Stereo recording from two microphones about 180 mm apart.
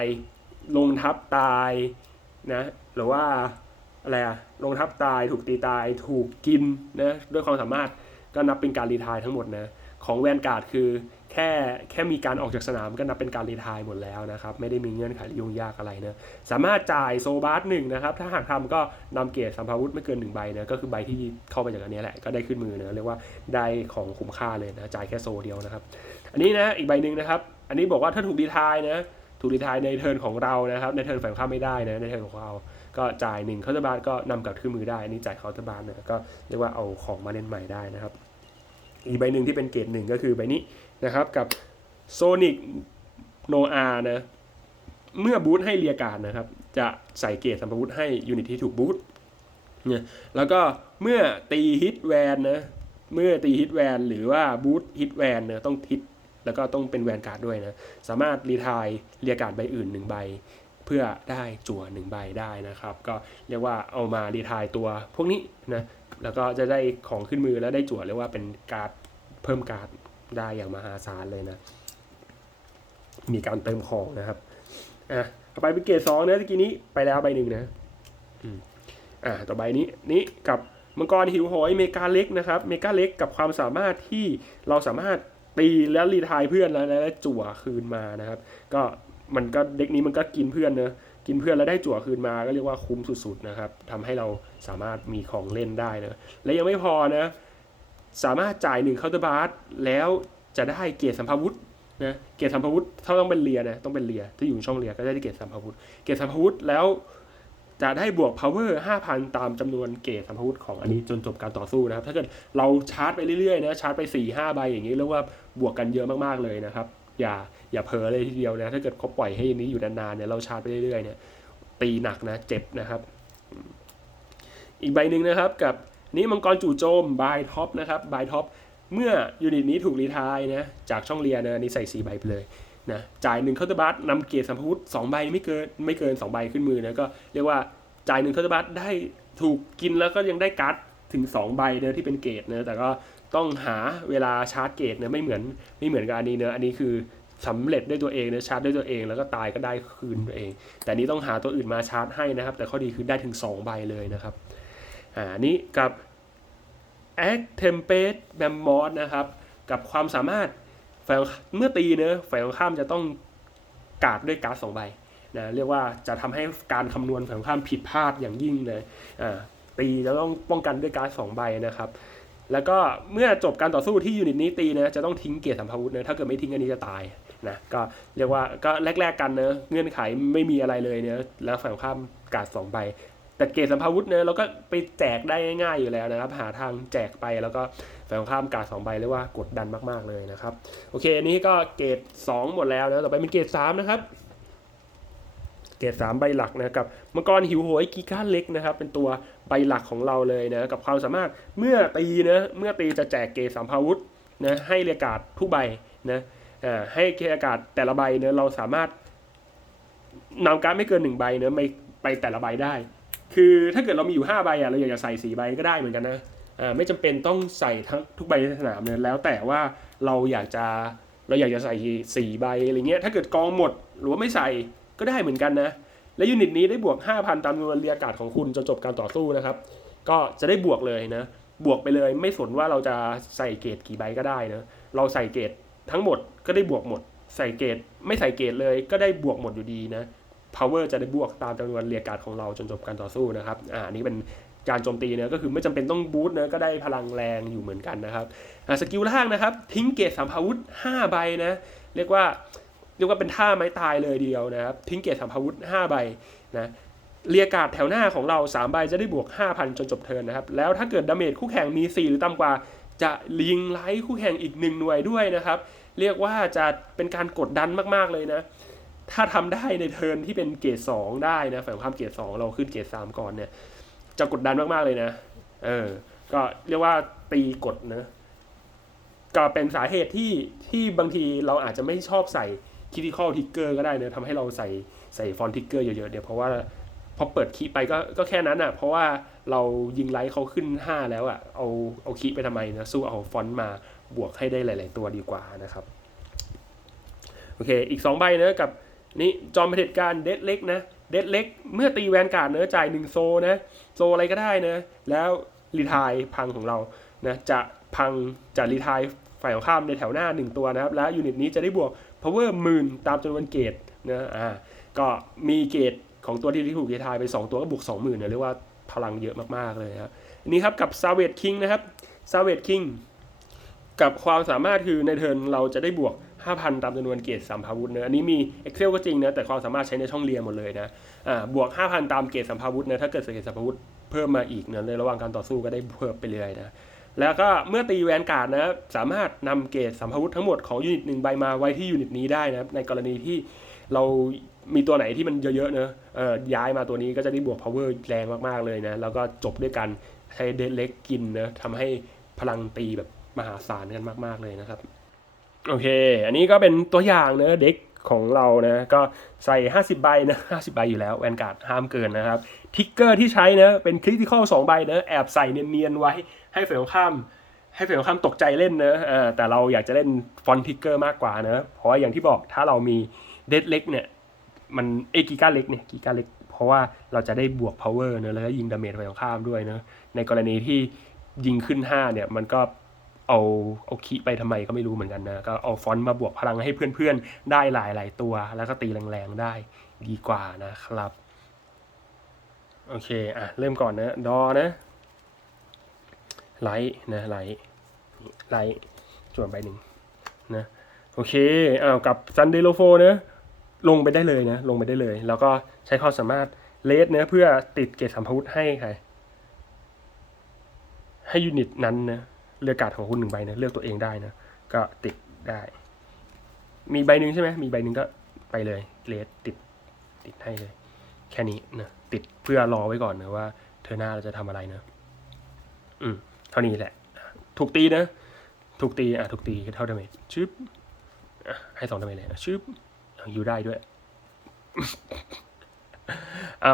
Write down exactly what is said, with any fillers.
ลงทับตายนะหรือว่าอะไรอะลงทับตายถูกตีตายถูกกินนะด้วยความสามารถก็นับเป็นการรีไทร์ทั้งหมดนะของแวนการ์ดคือแค่แค่มีการออกจากสนามก็นับเป็นการรีไทร์หมดแล้วนะครับไม่ได้มีเงื่อนไขยุ่งยากอะไรนะสามารถจ่ายโซบาร์หนึ่งนะครับถ้าหากทำก็นำเกรดสัมภาวุธไม่เกินหนึ่งใบนะก็คือใบที่เข้าไปจากอันนี้แหละก็ได้ขึ้นมือนะเรียกว่าได้ของคุ้มค่าเลยนะจ่ายแค่โซเดียวนะครับอันนี้นะอีกใบหนึ่งนะครับอันนี้บอกว่าถ้าถูกรีไทร์นะถูกรีไทร์ในเทิร์นของเรานะครับในเทิร์นฝ่ายข้ามไม่ได้นะในเทิร์นของเราก็จ่ายหนึ่งเคาน์เตอร์บาร์ก็นำกลับขึ้นมือได้อันนี้จ่ายเคาน์เตอร์บาร์นะก็เรียกว่าเอาของมาเล่นใหม่ได้นะครับอีกใบหนึ่งที่เป็นเกรดหนึ่งก็คือใบนี้นะครับกับโซนิกโนอาร์นะเมื่อบูทให้เรียการนะครับจะใส่เกรดสัมภาวุธให้ยูนิตที่ถูกบูทเนี่ยแล้วก็เมื่อตีฮิตแวนนะเมื่อตีฮิตแวนหรือว่าบูทฮิตแวนนะต้องฮิตแล้วก็ต้องเป็นแวนการ์ดด้วยนะสามารถรีไทร์เรียการ์ดใบอื่นหนึ่งใบเพื่อได้จั่วหนึ่งใบได้นะครับก็เรียกว่าเอามารีไทร์ตัวพวกนี้นะแล้วก็จะได้ของขึ้นมือแล้วได้จั่วเรียกว่าเป็นการ์ดเพิ่มการ์ดได้อย่างมหาศาลเลยนะมีการเติมของนะครับอ่ะต่อไปเป็นเกรดสองนะตะกี้นี้ไปแล้วใบหนึ่งนะอืมอ่าต่อใบนี้นี้กับมังกรหิวโหยเมกาเล็กนะครับเมกาเล็กกับความสามารถที่เราสามารถตีแล้วรีไทร์เพื่อนแล้วแล้วจั่วคืนมานะครับก็มันก็เด็กนี้มันก็กินเพื่อนนะกินเพื่อนแล้วได้จั่วคืนมาก็เรียกว่าคุ้มสุดๆนะครับทำให้เราสามารถมีของเล่นได้นะและยังไม่พอนะสามารถจ่ายหนึ่งเคาน์เตอร์บาร์แล้วจะได้เกรดสัมภาวุธนะเกรดสัมภาวุธถ้าต้องเป็นเลียนะต้องเป็นเลียที่อยู่ช่องเลียก็ได้เกรดสัมภาวุธเกรดสัมภาวุธแล้วจะได้บวก power ห้าพัน ตามจำนวนเกรดสัมภาวุธของอันนี้จนจบการต่อสู้นะครับถ้าเกิดเราชาร์จไปเรื่อยๆนะชาร์จไป สี่ห้า ใบอย่างนี้เรียกว่าบวกกันเยอะมากๆเลยนะครับอย่าอย่าเผลอเลยทีเดียวนะถ้าเกิดเขาปล่อยให้นี้อยู่นานๆเนี่ยเราชาร์จไปเรื่อยๆเนี่ยตีหนักนะเจ็บนะครับอีกใบหนึ่งนะครับกับนี้มังกรจู่โจมบายท็อปนะครับบายท็อปเมื่อยูนิตนี้ถูกรีไทร์นะจากช่องเรียนะนี่ใส่สี่ใบไปเลยนะจ่ายหนึ่งเคาน์เตอร์บาร์นำเกรดสัมภาวุธสองใบไม่เกินไม่เกินสองใบขึ้นมือนะก็เรียกว่าจ่ายหนึ่งเคาน์เตอร์บาร์ได้ถูกกินแล้วก็ยังได้การ์ดถึงสองใบนะที่เป็นเกรดนะแต่ก็ต้องหาเวลาชาร์จเกรดนะไม่เหมือนไม่เหมือนกับอันนี้นะอันนี้คือสำเร็จด้วยตัวเองนะชาร์จด้วยตัวเองแล้วก็ตายก็ได้คืนตัวเองแต่นี้ต้องหาตัวอื่นมาชาร์จให้นะครับแต่ข้อดีคือได้ถึงสองใบเลยนะครับอ่านี้กับแอคเทมเพสแบมมอสนะครับกับความสามารถฝ่ายเมื่อตีเนะฝ่ายตรงข้ามจะต้องการ์ดด้วยการ์ดสองใบนะเรียกว่าจะทำให้การคำนวณฝ่ายตรงข้ามผิดพลาดอย่างยิ่งเลยอ่าตีจะต้องป้องกันด้วยการ์ดสองใบนะครับแล้วก็เมื่อจบการต่อสู้ที่ยูนิตนี้ตีนะจะต้องทิ้งเกรดสัมภาวุธนะถ้าเกิดไม่ทิ้งอันนี้จะตายนะก็เรียกว่าก็แรกๆกันเนะเงื่อนไขไม่มีอะไรเลยเนี่ยแล้วฝ่ายตรงข้ามการ์ดสองใบแต่เกรดสัมภาวุธเนี่ยเราก็ไปแจกได้ง่ายๆอยู่แล้วนะครับหาทางแจกไปแล้วก็ฝ่ายตรงข้ามการ์ดสองใบเรียกว่ากดดันมากๆเลยนะครับโอเคอันนี้ก็เกรดสองหมดแล้วนะต่อไปเป็นเกรดสามนะครับเกรดสามใบหลักนะกับมังกรหิวโหยกีก้าเล็กนะครับเป็นตัวใบหลักของเราเลยนะกับความสามารถเมื่อตีนะเมื่อตีจะแจกเกรดสัมภาวุธนะให้เรียการ์ดทุกใบนะอ่าให้เรียการ์ดแต่ละใบนะเราสามารถนำการ์ดไม่เกินหนึ่งใบนะไปไปแต่ละใบได้คือถ้าเกิดเรามีอยู่ห้าใบอ่ะเราอยากจะใส่สี่ใบก็ได้เหมือนกันนะอ่าไม่จำเป็นต้องใส่ทั้งทุกใบในสนามเนี่ยแล้วแต่ว่าเราอยากจะเราอยากจะใส่สี่ใบอะไรเงี้ยถ้าเกิดกองหมดหรือว่าไม่ใส่ก็ได้เหมือนกันนะและยูนิตนี้ได้บวก ห้าพัน ตามจำนวนเรียการ์ดของคุณจนจบการต่อสู้นะครับก็จะได้บวกเลยนะบวกไปเลยไม่สนว่าเราจะใส่เกรดกี่ใบก็ได้นะเราใส่เกรดทั้งหมดก็ได้บวกหมด ใส่เกรดไม่ใส่เกรดเลยก็ได้บวกหมดอยู่ดีนะ power จะได้บวกตามจำนวนเรียกการ์ดของเราจนจบการต่อสู้นะครับอ่านี่เป็นการโจมตีนะก็คือไม่จำเป็นต้องบูสต์นะก็ได้พลังแรงอยู่เหมือนกันนะครับอ่าสกิลล่างนะครับทิ้งเกรดสัมภาวุธห้าใบนะเรียกว่าเรียกว่าเป็นท่าไม้ตายเลยเดียวนะครับทิ้งเกรดสัมภาวุธห้าใบนะเรียกการ์ดแถวหน้าของเราสามใบจะได้บวก ห้าพัน จนจบเทิร์นนะครับแล้วถ้าเกิดดาเมจคู่แข่งมีสี่หรือต่ำกว่าจะยิงไลท์คู่แข่งอีกหนึ่งหน่วยด้วยนะครับเรียกว่าจะเป็นการกดดันมากๆเลยนะถ้าทำได้ในเทิร์นที่เป็นเกรดสองได้นะฝั่งความเกรดสองเราขึ้นเกรดสามก่อนเนี่ยจะกดดันมากๆเลยนะเออก็เรียกว่าตีกดนะก็เป็นสาเหตุที่ที่บางทีเราอาจจะไม่ชอบใส่ critical trigger ก็ได้นะทำให้เราใส่ใส่ฟอนต์ trigger เยอะๆเนี่ยเพราะว่าพอเปิดคีย์ไปก็ก็แค่นั้นอ่ะเพราะว่าเรายิงไลท์เขาขึ้นห้าแล้วอ่ะเอาเอาคีย์ไปทำไมนะสู้เอาฟอนต์มาบวกให้ได้หลายๆตัวดีกว่านะครับโอเคอีกสองใบนะกับนี่จอมเผด็จการเดดเล็กนะเดดเล็กเมื่อตีแวนการ์ดเนื้อจ่ายหนึ่งโซนะโซอะไรก็ได้นะแล้วรีไทร์พังของเรานะจะพังจะรีไทร์ฝ่ายของข้ามในแถวหน้าหนึ่งตัวนะครับแล้วยูนิตนี้จะได้บวก power หมื่นตามจำนวนเกรดนะอ่าก็มีเกรดของตัวที่ถูกรีไทร์ไปสองตัวก็บวก สองหมื่น เนี่ยเรียกว่าพลังเยอะมากๆเลยครับอันนี้ครับกับ Savage King นะครับ Savage King กับความสามารถคือในเทิร์นเราจะได้บวก ห้าพัน ตามจำนวนเกรดสัมภาวุธนะอันนี้มี Excel ก็จริงนะแต่ความสามารถใช้ในช่องเรียนหมดเลยนะอ่าบวก ห้าพัน ตามเกรดสัมภาวุธนะถ้าเกิดเกรดสัมภาวุธเพิ่มมาอีกนะในระหว่างการต่อสู้ก็ได้เพิ่มไปเลยนะแล้วก็เมื่อตีแวนการ์ดนะสามารถนำเกรดสัมภาวุธทั้งหมดของยูนิตหนึ่งใบมาไว้ที่ยูนิตนี้ได้นะในกรณีที่เรามีตัวไหนที่มันเยอะๆนะเอ่อย้ายมาตัวนี้ก็จะได้บวก power แรงมากๆเลยนะแล้วก็จบด้วยกันใช้เดดเล็กกินนะทำให้พลังตีแบบมหาศาลกันมากๆเลยนะครับโอเคอันนี้ก็เป็นตัวอย่างนะเด็กของเรานะก็ใส่ห้าสิบใบนะห้าสิบใบอยู่แล้วแวนการ์ดห้ามเกินนะครับทิกเกอร์ที่ใช้นะเป็นคริติคอลสองใบนะแอบใส่เนียนๆไว้ให้ฝ่ายตรงข้ามให้ฝ่ายตรงข้ามตกใจเล่นนะอ่าแต่เราอยากจะเล่นฟอนต์ทิกเกอร์มากกว่านะเพราะว่าอย่างที่บอกถ้าเรามีเดดเล็กเนี่ยมันเอกิก้าเล็กเนี่ยกิก้าเล็กเพราะว่าเราจะได้บวก power เนอะแล้วก็ยิงดาเมจไปของข้ามด้วยเนอะในกรณีที่ยิงขึ้นห้าเนี่ยมันก็เอาเอาคีไปทำไมก็ไม่รู้เหมือนกันนะก็เอาฟอนต์มาบวกพลังให้เพื่อนๆได้หลายๆตัวแล้วก็ตีแรงๆได้ดีกว่านะครับโอเคอ่ะเริ่มก่อนนะดอนะไลท์นะไลท์ไลท์จวนใบหนึ่งนะโอเคอ้าวกับซันเดโลโฟนะลงไปได้เลยนะลงไปได้เลยแล้วก็ใช้ความสามารถเลสเนื้อเพื่อติดเกรดสัมภาวุธให้ใครให้ยูนิตนั้นนะเลือกการ์ดของคุณหนึ่งใบนะเลือกตัวเองได้นะก็ติดได้มีใบหนึ่งใช่ไหมมีใบหนึ่งก็ไปเลยเลสติดติดให้เลยแค่นี้นะติดเพื่อรอไว้ก่อนนะว่าเธอหน้าเราจะทำอะไรนะอืมเท่านี้แหละถูกตีนะถูกตีอ่ะถูกตีเท่าดาเมจชึบอ่ะให้สองดาเมจเลยชึบอยู่ได้ด้วย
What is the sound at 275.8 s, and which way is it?
Speech, 5° left (ahead or behind).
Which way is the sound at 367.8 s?
Centre (ahead or behind).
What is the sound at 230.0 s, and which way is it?
Speech, 25° left (ahead or behind).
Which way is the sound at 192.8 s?
25° left (ahead or behind).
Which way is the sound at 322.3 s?
10° left (ahead or behind).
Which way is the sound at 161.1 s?
5° left (ahead or behind).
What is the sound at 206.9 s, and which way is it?
A man's voice, 5° left (ahead or behind).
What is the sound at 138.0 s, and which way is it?
Speech, 5° left (ahead or behind).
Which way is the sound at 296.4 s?
10° left (ahead or behind).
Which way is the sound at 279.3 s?
5° left (ahead or behind).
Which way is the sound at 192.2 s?
5° left (ahead or behind).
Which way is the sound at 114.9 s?
Centre (ahead or behind).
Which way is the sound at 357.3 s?
25° left (ahead or behind).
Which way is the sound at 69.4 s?
5° left (ahead or behind).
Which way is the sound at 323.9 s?
5° left (ahead or behind).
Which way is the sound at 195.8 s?
15° left (ahead or behind).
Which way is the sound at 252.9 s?
5° left (ahead or behind).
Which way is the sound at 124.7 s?
5° left (ahead or behind).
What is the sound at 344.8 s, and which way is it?
A man's voice, 5° left (ahead or behind).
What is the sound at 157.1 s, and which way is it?
Speech, 5° left (ahead or behind).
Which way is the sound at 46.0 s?
5° right (ahead or behind).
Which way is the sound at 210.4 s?
5° left (ahead or behind).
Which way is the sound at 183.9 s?
5° left (ahead or behind).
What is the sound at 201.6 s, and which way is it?
Speech, 20° left (ahead or behind).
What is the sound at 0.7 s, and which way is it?
Speech, 10° left (ahead or behind).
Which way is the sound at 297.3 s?
10° left (ahead or behind).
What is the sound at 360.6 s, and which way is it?
Speech, centre (ahead or behind).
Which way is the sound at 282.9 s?
Centre (ahead or behind).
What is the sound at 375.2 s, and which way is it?
Speech, 15° left (ahead or behind).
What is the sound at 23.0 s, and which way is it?
Speech, 10° left (ahead or behind).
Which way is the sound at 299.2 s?
5° left (ahead or behind).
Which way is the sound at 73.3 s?
5° left (ahead or behind).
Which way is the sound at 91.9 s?
10° left (ahead or behind).